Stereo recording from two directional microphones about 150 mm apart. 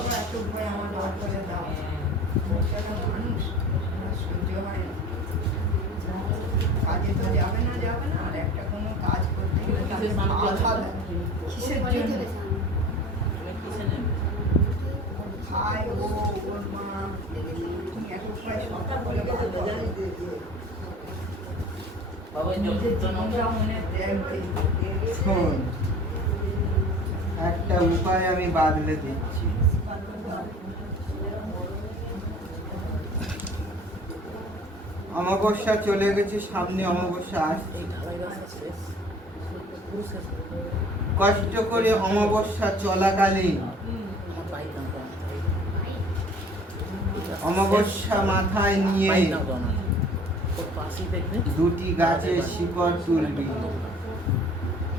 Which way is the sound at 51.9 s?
10° right (ahead or behind).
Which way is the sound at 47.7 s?
15° right (ahead or behind).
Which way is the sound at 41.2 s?
10° right (ahead or behind).